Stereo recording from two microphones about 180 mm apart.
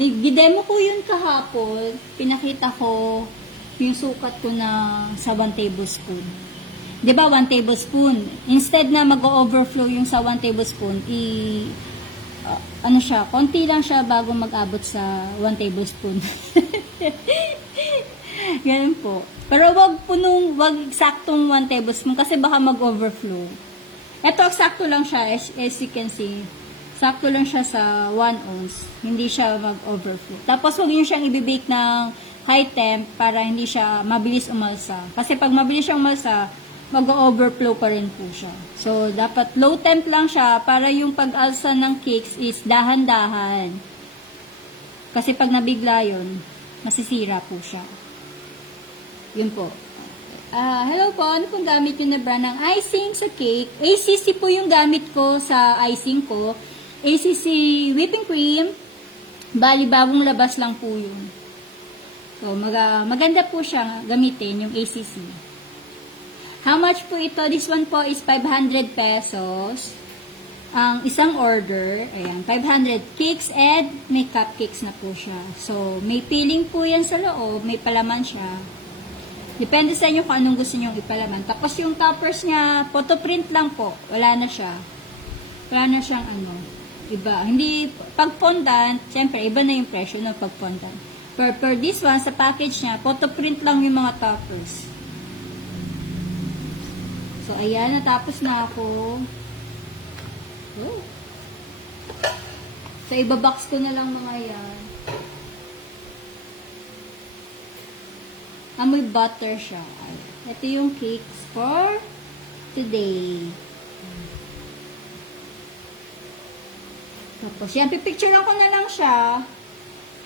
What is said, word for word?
I-demo ko yun kahapon, pinakita ko yung sukat ko na sa one tablespoon. Diba, one tablespoon. Instead na mag-overflow yung sa one tablespoon, i, uh, ano siya, konti lang siya bago mag-abot sa one tablespoon. Ganun po. Pero wag punong, wag eksaktong one tablespoon kasi baka mag-overflow. Ito, eksakto lang siya, as, as you can see. Sakto lang siya sa one ounce. Hindi siya mag-overflow. Tapos, huwag nyo siyang i-bake ng high temp para hindi siya mabilis umalsa. Kasi pag mabilis siyang umalsa, mag-overflow pa rin po siya. So, dapat low temp lang siya para yung pag-alsa ng cakes is dahan-dahan. Kasi pag nabigla yun, masisira po siya. Yun po. Uh, hello po, ano pong gamit yun na brand ng icing sa cake? A C C po yung gamit ko sa icing ko. A C C whipping cream, bali bagong labas lang po yun. So, mag, uh, maganda po siya gamitin, yung A C C. How much po ito? This one po is five hundred pesos. Ang isang order, ayan, five hundred cakes and may cupcakes na po siya. So, may filling po yan sa loob, may palaman siya. Depende sa inyo kung anong gusto nyo ipalaman. Tapos yung toppers niya, photo print lang po. Wala na siya. Wala na siyang ano. Iba. Hindi, pag fondant, syempre, iba na yung presyo ng pag fondant. For, for this one, sa package niya, photo print lang yung mga toppers. So, ayan, natapos na ako. Oh. So, ibabox ko na lang mga yan. Amoy butter siya. Ito yung cakes for today. Tapos, yan, pipicturean ko na lang siya.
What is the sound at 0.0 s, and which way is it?
A woman's voice, 30° left (ahead or behind).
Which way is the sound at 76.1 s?
35° left (ahead or behind).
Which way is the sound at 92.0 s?
35° left (ahead or behind).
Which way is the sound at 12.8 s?
30° left (ahead or behind).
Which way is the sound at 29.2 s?
35° left (ahead or behind).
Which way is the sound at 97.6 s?
40° left (ahead or behind).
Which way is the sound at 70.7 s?
30° left (ahead or behind).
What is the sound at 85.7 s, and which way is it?
A woman's voice, 35° left (ahead or behind).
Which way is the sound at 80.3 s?
35° left (ahead or behind).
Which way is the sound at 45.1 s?
35° left (ahead or behind).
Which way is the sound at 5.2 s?
35° left (ahead or behind).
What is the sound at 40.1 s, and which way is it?
A woman's voice, 35° left (ahead or behind).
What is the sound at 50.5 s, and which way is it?
A woman's voice, 30° left (ahead or behind).